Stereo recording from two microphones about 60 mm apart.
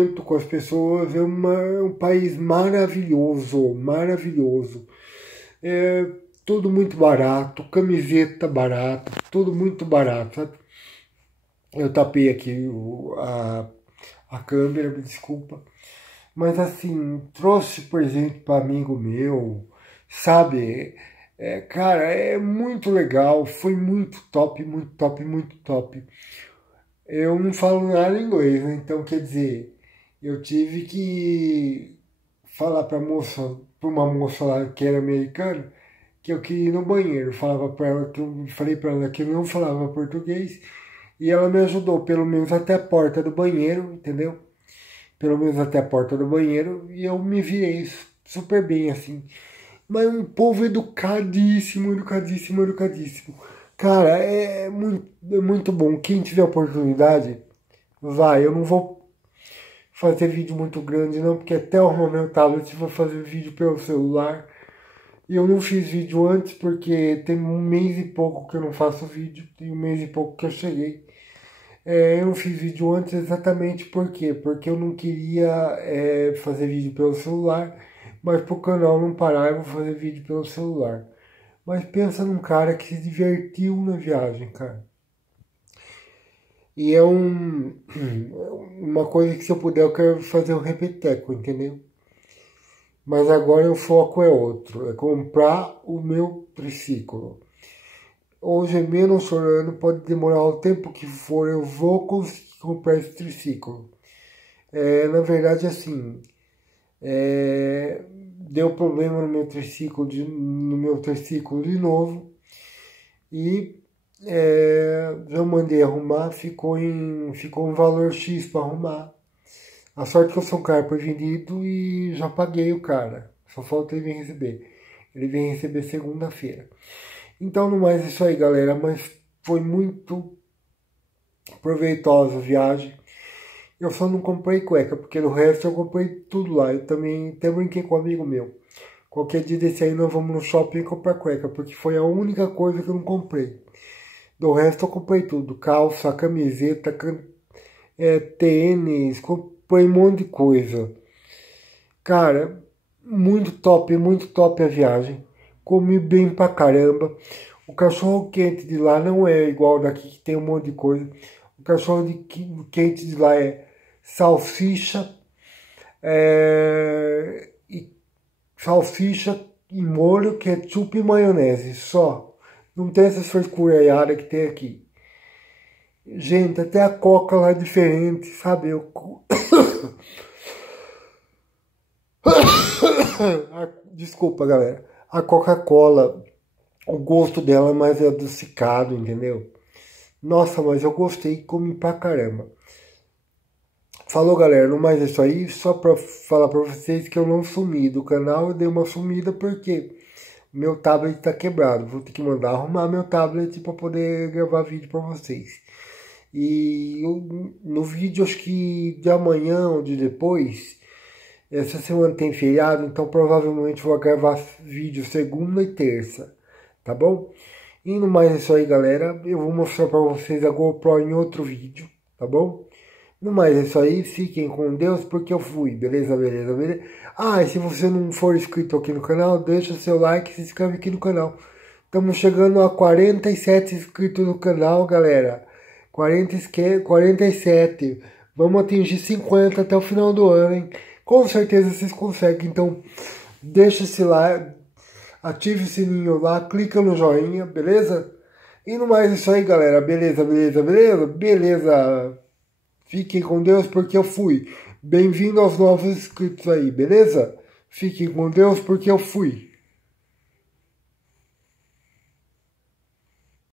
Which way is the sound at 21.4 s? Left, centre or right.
Right.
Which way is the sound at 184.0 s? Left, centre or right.
Right.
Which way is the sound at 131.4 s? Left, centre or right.
Right.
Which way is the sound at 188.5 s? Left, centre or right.
Right.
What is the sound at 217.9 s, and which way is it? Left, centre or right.
Speech, right.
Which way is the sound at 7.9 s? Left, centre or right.
Left.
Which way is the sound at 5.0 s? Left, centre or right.
Right.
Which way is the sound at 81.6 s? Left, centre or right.
Right.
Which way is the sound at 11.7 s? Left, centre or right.
Right.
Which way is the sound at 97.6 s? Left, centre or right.
Right.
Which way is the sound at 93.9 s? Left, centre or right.
Right.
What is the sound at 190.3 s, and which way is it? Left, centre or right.
Speech, right.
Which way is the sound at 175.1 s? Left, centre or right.
Right.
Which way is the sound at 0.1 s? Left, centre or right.
Right.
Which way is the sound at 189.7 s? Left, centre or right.
Right.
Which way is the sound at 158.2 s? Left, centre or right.
Right.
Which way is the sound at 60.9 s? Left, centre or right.
Right.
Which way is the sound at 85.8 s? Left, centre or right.
Right.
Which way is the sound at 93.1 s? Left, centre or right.
Right.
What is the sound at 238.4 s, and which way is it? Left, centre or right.
Speech, centre.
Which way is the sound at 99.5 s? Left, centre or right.
Right.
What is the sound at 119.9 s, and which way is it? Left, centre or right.
Speech, right.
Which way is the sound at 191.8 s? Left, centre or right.
Right.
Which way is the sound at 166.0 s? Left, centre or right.
Right.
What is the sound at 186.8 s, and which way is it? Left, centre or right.
Speech, right.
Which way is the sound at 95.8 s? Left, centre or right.
Right.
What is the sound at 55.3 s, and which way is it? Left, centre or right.
Speech, right.